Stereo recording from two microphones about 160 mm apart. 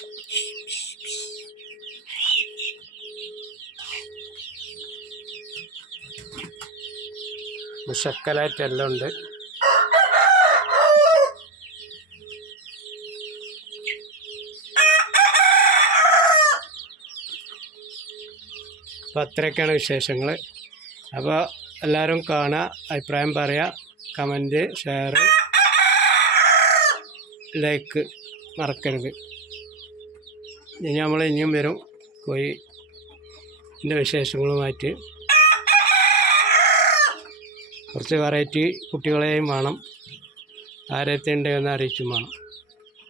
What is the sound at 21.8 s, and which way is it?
Speech, centre (ahead or behind).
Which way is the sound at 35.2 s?
75° left (ahead or behind).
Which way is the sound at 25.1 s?
90° left.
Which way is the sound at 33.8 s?
5° right (ahead or behind).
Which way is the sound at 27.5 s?
Centre (ahead or behind).